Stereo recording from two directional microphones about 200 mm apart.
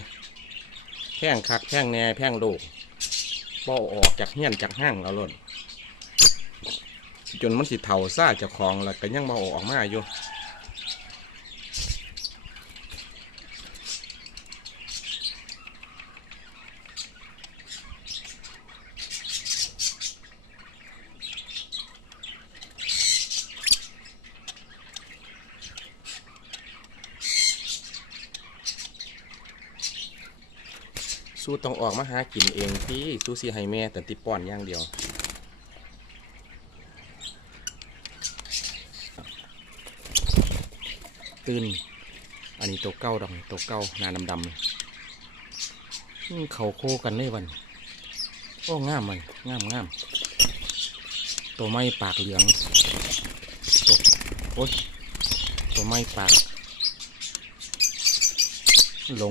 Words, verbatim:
แพงคักแพงแน่แพงโลกบ่ออกจากเฮี้ยนจากห้างเอาล้นจนมันสิเฒ่าซ่าเจ้าของแล้วก็ยังบ่ออกมาอยู่สู้ต้องออกมาหากินเองที่สู้ซีให้แม่แต่ติป้อนอย่างเดียวตื่นอันนี้ตัวเก้าดอกตัวเก้าหน้าดำๆเขาโคกันเลยวันโอ้งามมันงามงามตัวไม้ปากเหลืองตัวโอ๊ยตัวไม้ปากหลง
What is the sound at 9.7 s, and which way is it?
Speech, 35° left (ahead or behind).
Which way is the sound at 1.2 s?
40° left (ahead or behind).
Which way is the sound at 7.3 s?
40° left (ahead or behind).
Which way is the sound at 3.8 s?
30° left (ahead or behind).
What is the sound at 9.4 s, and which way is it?
Speech, 50° left (ahead or behind).